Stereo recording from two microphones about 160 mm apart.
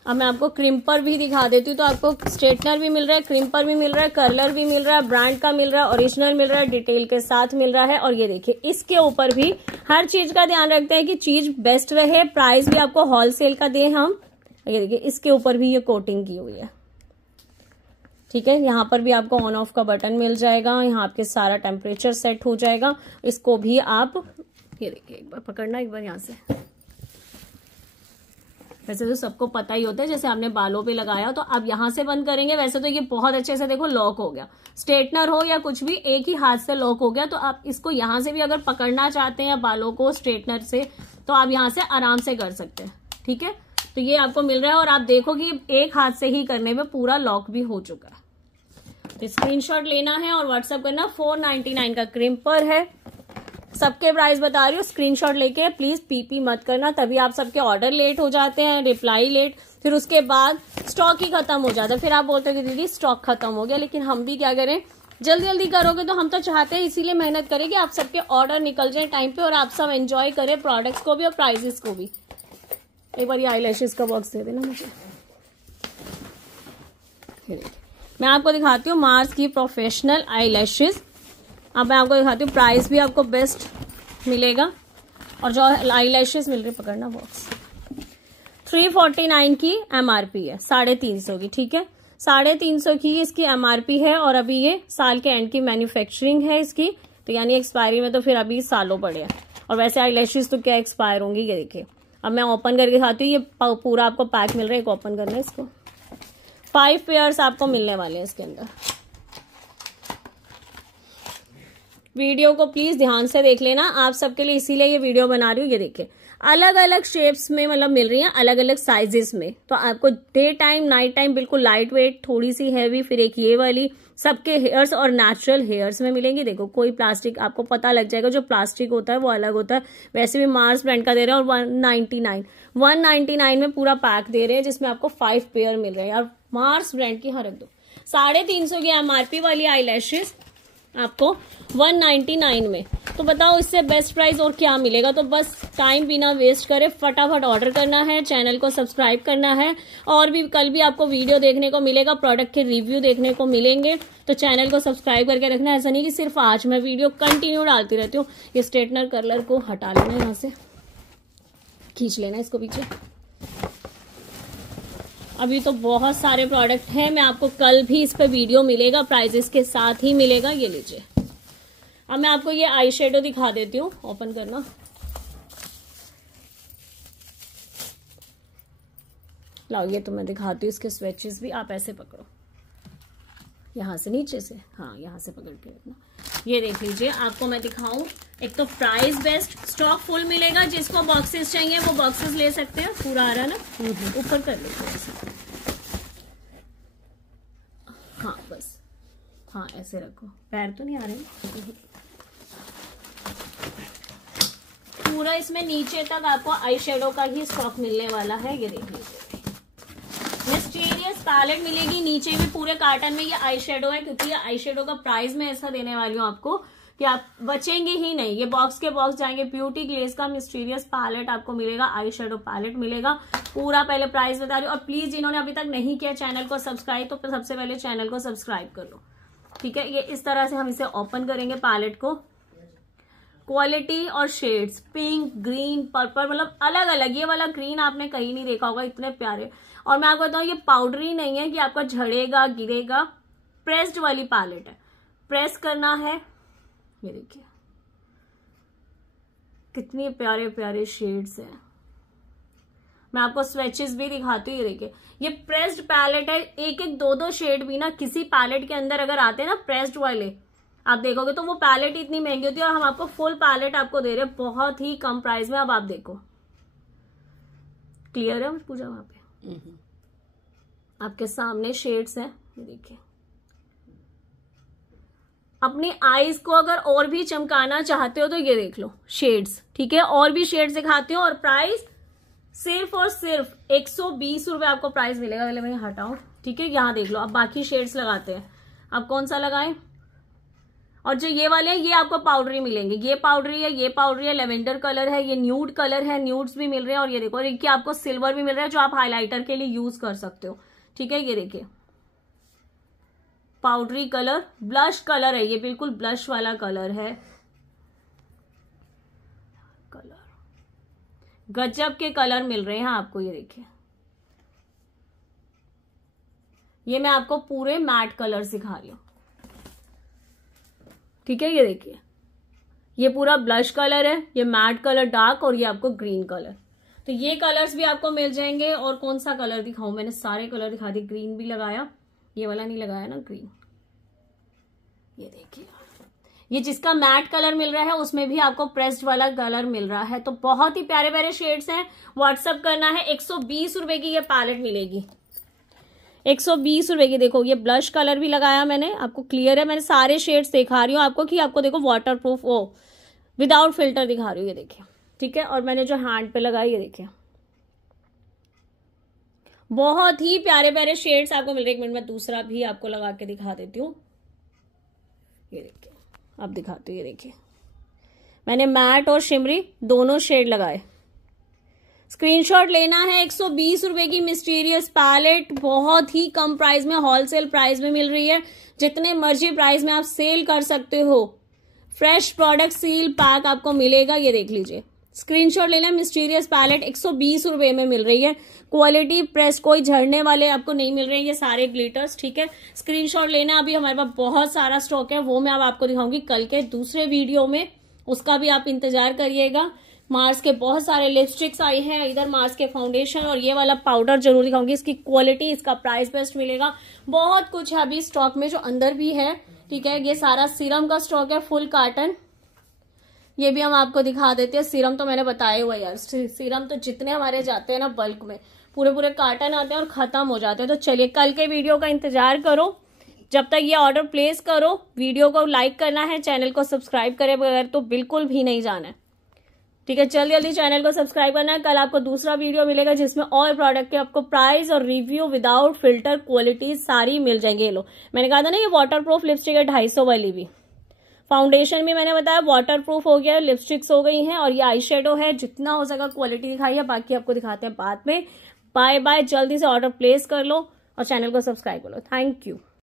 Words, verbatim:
अब मैं आपको क्रिम्पर भी दिखा देती हूँ। तो आपको स्ट्रेटनर भी मिल रहा है, क्रिम्पर भी मिल रहा है, कर्लर भी मिल रहा है, ब्रांड का मिल रहा है, ओरिजिनल मिल रहा है, डिटेल के साथ मिल रहा है। और ये देखिए इसके ऊपर भी हर चीज का ध्यान रखते हैं कि चीज बेस्ट रहे। प्राइस भी आपको होलसेल का दें हम। ये देखिए इसके ऊपर भी ये कोटिंग की हुई है, ठीक है। यहाँ पर भी आपको ऑन ऑफ का बटन मिल जाएगा, यहाँ आपके सारा टेम्परेचर सेट हो जाएगा। इसको भी आप ये देखिए एक बार पकड़ना, एक बार यहाँ से। वैसे तो सबको पता ही होता है, जैसे आपने बालों पे लगाया तो आप यहाँ से बंद करेंगे। वैसे तो ये बहुत अच्छे से देखो लॉक हो गया, स्ट्रेटनर हो या कुछ भी एक ही हाथ से लॉक हो गया। तो आप इसको यहाँ से भी अगर पकड़ना चाहते हैं बालों को स्ट्रेटनर से तो आप यहाँ से आराम से कर सकते हैं, ठीक है। तो ये आपको मिल रहा है और आप देखो कि एक हाथ से ही करने में पूरा लॉक भी हो चुका है। तो स्क्रीनशॉट लेना है और व्हाट्सएप करना। फोर नाइनटी नाइन का क्रिम्पर है, सबके प्राइस बता रही हूँ। स्क्रीनशॉट लेके प्लीज पीपी मत करना, तभी आप सबके ऑर्डर लेट हो जाते हैं, रिप्लाई लेट, फिर उसके बाद स्टॉक ही खत्म हो जाता है। फिर आप बोलते हैं कि दीदी स्टॉक खत्म हो गया, लेकिन हम भी क्या करें, जल्दी जल्दी करोगे तो हम तो चाहते हैं, इसीलिए मेहनत करें कि आप सबके ऑर्डर निकल जाए टाइम पे और आप सब एंजॉय करें प्रोडक्ट्स को भी और प्राइजेस को भी। एक बार ये आईलैशेस का बॉक्स दे देना मुझे। मैं आपको दिखाती हूँ मार्स की प्रोफेशनल आईलैशेस। अब मैं आपको दिखाती हूँ, प्राइस भी आपको बेस्ट मिलेगा और जो आईलैशेस मिल रही, पकड़ना बॉक्स, थ्री फोर्टी नाइन की एमआरपी है, साढ़े तीन सौ की, ठीक है। साढ़े तीन सौ की इसकी एमआरपी है और अभी ये साल के एंड की मैन्युफैक्चरिंग है इसकी, तो यानी एक्सपायरी में तो फिर अभी सालों पड़े हैं। और वैसे आईलैशेस तो क्या एक्सपायर होंगी, ये देखिए। अब मैं ओपन करके दिखाती हूँ, ये पूरा आपको पैक मिल रहा है। एक ओपन करना है इसको, फाइव पेयर्स आपको मिलने वाले हैं इसके अंदर। वीडियो को प्लीज ध्यान से देख लेना, आप सबके लिए इसीलिए ये वीडियो बना रही हूँ। ये देखिए अलग अलग शेप्स में मतलब मिल रही हैं, अलग अलग साइजेस में। तो आपको डे टाइम नाइट टाइम बिल्कुल लाइट वेट, थोड़ी सी हैवी, फिर एक ये वाली, सबके हेयर्स और नेचुरल हेयर्स में मिलेंगी। देखो कोई प्लास्टिक, आपको पता लग जाएगा जो प्लास्टिक होता है वो अलग होता है। वैसे भी मार्स ब्रांड का दे रहे हैं और one ninety nine one ninety nine में पूरा पैक दे रहे हैं, जिसमें आपको फाइव पेयर मिल रहे हैं। यार मार्स ब्रांड की हर एक दो साढ़े तीन सौ की एमआरपी वाली आईलैशेस आपको वन नाइनटी नाइन में। तो बताओ इससे बेस्ट प्राइस और क्या मिलेगा। तो बस टाइम बिना वेस्ट करे फटाफट ऑर्डर करना है, चैनल को सब्सक्राइब करना है। और भी कल भी आपको वीडियो देखने को मिलेगा, प्रोडक्ट के रिव्यू देखने को मिलेंगे, तो चैनल को सब्सक्राइब करके रखना। ऐसा नहीं कि सिर्फ आज मैं वीडियो कंटिन्यू डालती रहती हूँ। ये स्ट्रेटनर कर्लर को हटा लेना, यहाँ से खींच लेना इसको पीछे। अभी तो बहुत सारे प्रोडक्ट हैं, मैं आपको कल भी इस पे वीडियो मिलेगा, प्राइजेस के साथ ही मिलेगा। ये लीजिए। अब मैं आपको ये आई शेडो दिखा देती हूँ, ओपन करना। लाओ ये तो मैं दिखाती हूँ, इसके स्विचेस भी आप ऐसे पकड़ो, यहाँ से नीचे से, हाँ यहाँ से पकड़ के रखना। ये देख लीजिए, आपको मैं दिखाऊं। एक तो प्राइस बेस्ट, स्टॉक फुल मिलेगा। जिसको बॉक्सेस चाहिए वो बॉक्सेस ले सकते हैं। पूरा आ रहा ना, ऊपर कर लेते हैं ऐसे, हाँ बस, हाँ ऐसे रखो, पैर तो नहीं आ रहे। पूरा इसमें नीचे तक आपको आई शेडो का ही स्टॉक मिलने वाला है। ये देख लीजिए, मिस्टीरियस पैलेट मिलेगी। नीचे भी पूरे कार्टन में ये आई शेडो है, क्योंकि ये आई शेडो का प्राइस मैं ऐसा देने वाली हूँ आपको कि आप बचेंगे ही नहीं। ये बॉक्स के बॉक्स जाएंगे। ब्यूटी ग्लेज का मिस्टीरियस पैलेट आपको मिलेगा, आई शेडो पैलेट मिलेगा। पूरा पहले प्राइस बता रही हूँ। और प्लीज जिन्होंने अभी तक नहीं किया चैनल को सब्सक्राइब, तो सबसे पहले चैनल को सब्सक्राइब कर लो, ठीक है। ये इस तरह से हम इसे ओपन करेंगे पैलेट को। क्वालिटी और शेड्स पिंक, ग्रीन, पर्पल, मतलब अलग अलग। ये वाला ग्रीन आपने कहीं नहीं देखा होगा, इतने प्यारे। और मैं आपको बताऊँ ये पाउडरी नहीं है कि आपका झड़ेगा गिरेगा, प्रेस्ड वाली पैलेट है। प्रेस करना है, ये देखिए कितनी प्यारे प्यारे शेड्स हैं। मैं आपको स्वेचेस भी दिखाती हूँ, ये देखिए ये प्रेस्ड पैलेट है। एक एक दो दो शेड भी ना किसी पैलेट के अंदर अगर आते हैं ना प्रेस्ड वाले, आप देखोगे तो वो पैलेट इतनी महंगी होती है, और हम आपको फुल पैलेट आपको दे रहे हैं बहुत ही कम प्राइस में। अब आप देखो क्लियर है पूजा, वहां पे आपके सामने शेड्स हैं, ये देखिए। अपनी आईज को अगर और भी चमकाना चाहते हो तो ये देख लो शेड्स, ठीक है। और भी शेड्स दिखाती हूँ, और प्राइस सिर्फ और सिर्फ एक सौ बीस रुपए आपको प्राइस मिलेगा। पहले मैं हटाऊं, ठीक है, यहाँ देख लो। अब बाकी शेड्स लगाते हैं, आप कौन सा लगाएं। और जो ये वाले हैं ये आपको पाउडरी मिलेंगे, ये पाउडरी है, ये पाउडरी है, लेवेंडर कलर है, ये न्यूड कलर है, न्यूड्स भी मिल रहे हैं। और ये देखो, और इनकी आपको सिल्वर भी मिल रहा है जो आप हाईलाइटर के लिए यूज कर सकते हो, ठीक है। ये देखिए पाउडरी कलर, ब्लश कलर है, ये बिल्कुल ब्लश वाला कलर है। कलर गजब के कलर मिल रहे हैं आपको, ये देखिए। ये मैं आपको पूरे मैट कलर सिखा रही हूं, ठीक है। ये देखिए ये पूरा ब्लश कलर है, ये मैट कलर डार्क, और ये आपको ग्रीन कलर। तो ये कलर्स भी आपको मिल जाएंगे। और कौन सा कलर दिखाऊं, मैंने सारे कलर दिखा दिए। ग्रीन भी लगाया, ये वाला नहीं लगाया ना ग्रीन। ये देखिए ये जिसका मैट कलर मिल रहा है उसमें भी आपको प्रेस्ड वाला कलर मिल रहा है। तो बहुत ही प्यारे प्यारे शेड्स हैं। व्हाट्सअप करना है, एक सौ बीस रुपए की ये पैलेट मिलेगी, एक सौ बीस रुपए की। देखो ये ब्लश कलर भी लगाया मैंने, आपको क्लियर है। मैंने सारे शेड्स दिखा रही हूँ आपको कि आपको देखो वाटर प्रूफ ओ विदाउट फिल्टर दिखा रही हूँ, ये देखिए, ठीक है। और मैंने जो हैंड पे लगाई, ये देखिए बहुत ही प्यारे प्यारे शेड्स आपको मिल रहे। एक मिनट में दूसरा भी आपको लगा के दिखा देती हूँ, ये देखिए आप दिखाते हो। ये देखिए मैंने मैट और शिमरी दोनों शेड लगाए। स्क्रीनशॉट लेना है। एक सौ बीस रुपए की मिस्टीरियस पैलेट बहुत ही कम प्राइस में, होलसेल प्राइस में मिल रही है। जितने मर्जी प्राइस में आप सेल कर सकते हो। फ्रेश प्रोडक्ट सील पैक आपको मिलेगा, ये देख लीजिए। स्क्रीनशॉट लेना। मिस्टीरियस पैलेट एक सौ बीस रुपए में मिल रही है। क्वालिटी प्रेस, कोई झड़ने वाले आपको नहीं मिल रहे हैं ये सारे ग्लिटर्स, ठीक है। स्क्रीनशॉट लेना। अभी हमारे पास बहुत सारा स्टॉक है, वो मैं अब आपको दिखाऊंगी कल के दूसरे वीडियो में, उसका भी आप इंतजार करिएगा। मार्स के बहुत सारे लिपस्टिक्स आई हैं, इधर मार्स के फाउंडेशन, और ये वाला पाउडर जरूर दिखाऊंगी। इसकी क्वालिटी, इसका प्राइस बेस्ट मिलेगा। बहुत कुछ है अभी स्टॉक में, जो अंदर भी है, ठीक है। ये सारा सीरम का स्टॉक है, फुल कार्टन। ये भी हम आपको दिखा देते हैं। सीरम तो मैंने बताया हुआ यार, सीरम तो जितने हमारे जाते हैं ना बल्क में, पूरे पूरे कार्टन आते हैं और खत्म हो जाते हैं। तो चलिए कल के वीडियो का इंतजार करो। जब तक ये ऑर्डर प्लेस करो, वीडियो को लाइक करना है, चैनल को सब्सक्राइब करे बगैर तो बिल्कुल भी नहीं जाना है, ठीक है। जल्दी जल्दी चैनल को सब्सक्राइब करना है। कल आपको दूसरा वीडियो मिलेगा जिसमें और प्रोडक्ट के आपको प्राइस और रिव्यू विदाउट फिल्टर क्वालिटी सारी मिल जाएंगे। ये लो, मैंने कहा था ना ये वाटर प्रूफ लिपस्टिक है, ढाई सौ वाली भी। फाउंडेशन भी मैंने बताया वाटर प्रूफ हो गया, लिपस्टिक्स हो गई हैं, और ये आई शेडो है। जितना हो सका क्वालिटी दिखाई है, बाकी आपको दिखाते हैं बाद में। Bye bye. जल्दी से ऑर्डर प्लेस कर लो और चैनल को सब्सक्राइब कर लो। Thank you.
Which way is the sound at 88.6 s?
15° right (ahead or behind).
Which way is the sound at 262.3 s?
15° left (ahead or behind).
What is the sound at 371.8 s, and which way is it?
A woman's voice, 15° right (ahead or behind).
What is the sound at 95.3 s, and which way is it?
A woman's voice, 15° right (ahead or behind).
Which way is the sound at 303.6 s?
25° left (ahead or behind).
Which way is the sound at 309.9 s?
15° left (ahead or behind).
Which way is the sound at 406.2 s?
40° right (ahead or behind).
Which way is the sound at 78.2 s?
25° right (ahead or behind).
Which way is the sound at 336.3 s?
25° left (ahead or behind).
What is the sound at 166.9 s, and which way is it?
A woman's voice, 35° right (ahead or behind).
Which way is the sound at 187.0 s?
65° left (ahead or behind).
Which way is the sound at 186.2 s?
20° right (ahead or behind).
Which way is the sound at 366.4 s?
20° right (ahead or behind).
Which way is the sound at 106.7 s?
20° right (ahead or behind).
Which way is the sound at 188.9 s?
75° left (ahead or behind).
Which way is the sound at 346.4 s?
5° right (ahead or behind).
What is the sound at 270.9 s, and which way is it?
A woman's voice, 20° left (ahead or behind).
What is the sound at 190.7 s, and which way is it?
A woman's voice, 75° left (ahead or behind).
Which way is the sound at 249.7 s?
15° left (ahead or behind).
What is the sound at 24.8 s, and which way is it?
Speech, 5° right (ahead or behind).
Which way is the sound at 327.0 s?
35° left (ahead or behind).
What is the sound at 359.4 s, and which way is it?
A woman's voice, 15° right (ahead or behind).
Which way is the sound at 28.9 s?
20° left (ahead or behind).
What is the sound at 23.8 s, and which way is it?
Speech, 20° right (ahead or behind).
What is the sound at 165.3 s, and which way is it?
A woman's voice, 35° right (ahead or behind).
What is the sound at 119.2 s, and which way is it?
A woman's voice, 15° right (ahead or behind).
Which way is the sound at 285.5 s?
20° left (ahead or behind).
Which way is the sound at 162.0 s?
30° right (ahead or behind).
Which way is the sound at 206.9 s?
20° left (ahead or behind).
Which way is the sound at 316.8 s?
20° left (ahead or behind).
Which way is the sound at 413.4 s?
20° right (ahead or behind).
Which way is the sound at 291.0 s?
20° left (ahead or behind).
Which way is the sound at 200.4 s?
55° left (ahead or behind).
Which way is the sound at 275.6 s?
15° left (ahead or behind).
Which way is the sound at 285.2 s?
5° left (ahead or behind).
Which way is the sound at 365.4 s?
40° right (ahead or behind).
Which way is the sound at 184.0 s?
25° left (ahead or behind).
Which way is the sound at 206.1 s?
30° left (ahead or behind).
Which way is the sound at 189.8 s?
90° left.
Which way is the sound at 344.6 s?
40° right (ahead or behind).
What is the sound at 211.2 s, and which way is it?
A woman's voice, 35° left (ahead or behind).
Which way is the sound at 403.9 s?
10° right (ahead or behind).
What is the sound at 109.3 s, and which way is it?
Typewriter, 25° left (ahead or behind).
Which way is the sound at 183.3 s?
25° left (ahead or behind).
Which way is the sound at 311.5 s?
10° left (ahead or behind).